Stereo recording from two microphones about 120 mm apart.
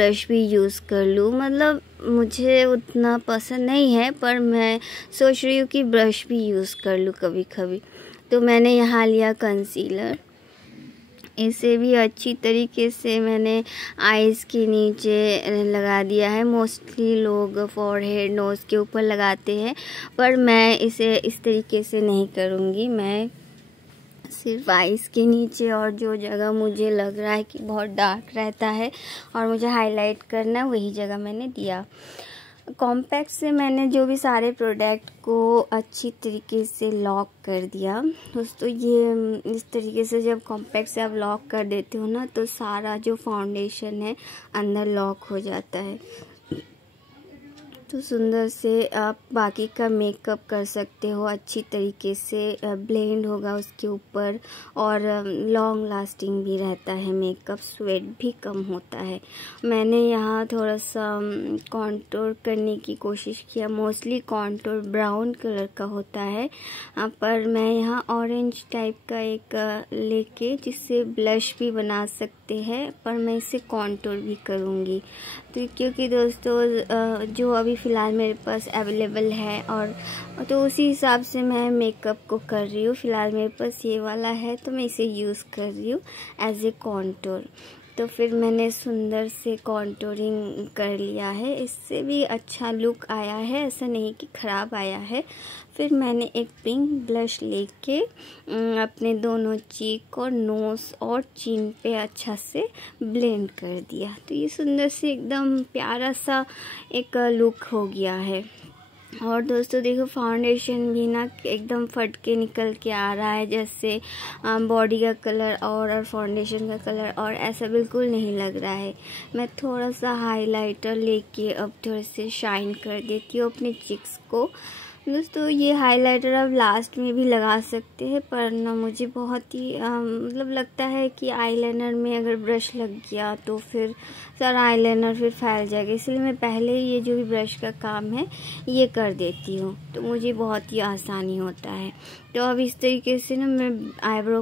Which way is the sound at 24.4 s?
30° left (ahead or behind).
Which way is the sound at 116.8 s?
20° left (ahead or behind).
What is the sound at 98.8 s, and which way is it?
Speech, 10° left (ahead or behind).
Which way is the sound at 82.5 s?
10° left (ahead or behind).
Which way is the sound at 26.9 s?
Centre (ahead or behind).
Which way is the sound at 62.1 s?
15° left (ahead or behind).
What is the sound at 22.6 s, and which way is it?
Speech, 15° right (ahead or behind).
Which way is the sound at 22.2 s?
Centre (ahead or behind).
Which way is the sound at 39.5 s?
25° left (ahead or behind).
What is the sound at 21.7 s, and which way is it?
A woman's voice, 30° left (ahead or behind).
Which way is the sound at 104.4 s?
10° left (ahead or behind).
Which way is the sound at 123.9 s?
20° left (ahead or behind).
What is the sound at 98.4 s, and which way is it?
Speech, centre (ahead or behind).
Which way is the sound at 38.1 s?
15° left (ahead or behind).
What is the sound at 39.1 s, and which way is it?
A woman's voice, 10° left (ahead or behind).